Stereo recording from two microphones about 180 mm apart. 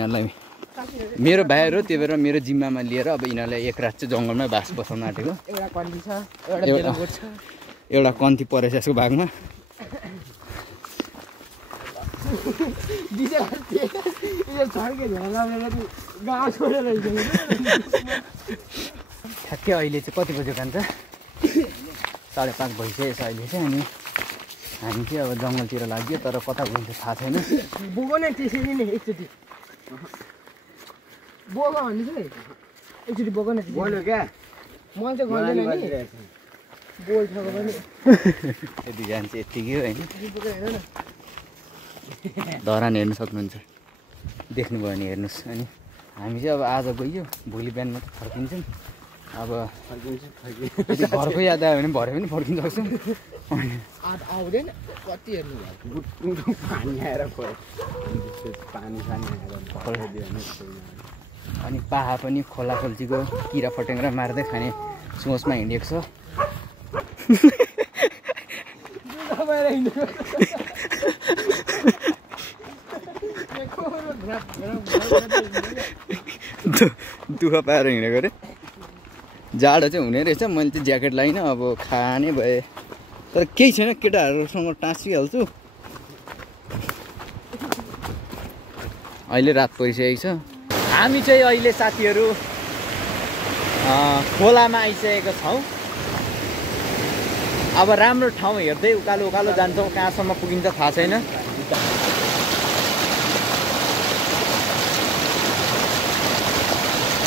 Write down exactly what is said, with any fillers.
मेरो भाइहरू त्यही भएर मेरो जिम्मामा लिएर अब यिनीहरूलाई एक रात चाहिँ जङ्गलमै बास बसाउन आँटेको। एउटा कन्ती छ, एउटा बोट छ, एउटा कन्ती परेछ यसको भागमा। ठ्याक्कै अहिले चाहिँ कति बज्यो खान्छ? साढे पाँच भइसकेको छ अहिले चाहिँ। अनि हामी चाहिँ अब जङ्गलतिर लाग्यो, तर कता गइन्छ थाहा छैन। बोको नै त्यसरी नै एकचोटि बोको भन्नु चाहिँ एकचोटि बोको नै बोल्यो क्या। मैले चाहिँ गर्दैन नि बोल्छको पनि यति गान चाहिँ यत्तिकै हो होइन। धरान हेर्नु सक्नुहुन्छ, देख्नुभयो भने हेर्नुहोस्। अनि हामी चाहिँ अब आज गइयो, भोलि बिहान मात्रै फर्किन्छौँ। अब घरको याद आयो भने भरे पनि फर्किन सक्छौँ। आउँदैन कति हेर्नु पानी आएर पानी पानी अनि पाहा पनि खोला खोल्चीको किरा फटेङ्ग्रा मार्दै खाने सोचमा हिँडेको छ। दुःख पाएर हिँडेको अरे। जाडो चाहिँ हुने रहेछ। मैले चाहिँ ज्याकेट लगाइनँ, अब खाने भए तर केही छैन, केटाहरूसँग टाँसिहाल्छु। अहिले रात परिसकेको छ। हामी चाहिँ अहिले साथीहरू खोलामा आइसकेको छौँ। अब राम्रो ठाउँ हेर्दै उकालो उकालो जान्छौँ, कहाँसम्म पुगिन्छ थाहा छैन।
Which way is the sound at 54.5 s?
50° left (ahead or behind).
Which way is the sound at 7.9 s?
35° left (ahead or behind).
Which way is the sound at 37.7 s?
5° left (ahead or behind).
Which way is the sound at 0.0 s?
30° left (ahead or behind).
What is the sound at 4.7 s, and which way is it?
Speech, 10° right (ahead or behind).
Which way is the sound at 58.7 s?
10° left (ahead or behind).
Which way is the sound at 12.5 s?
15° left (ahead or behind).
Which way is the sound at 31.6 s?
20° left (ahead or behind).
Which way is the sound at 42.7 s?
5° left (ahead or behind).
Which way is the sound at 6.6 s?
25° left (ahead or behind).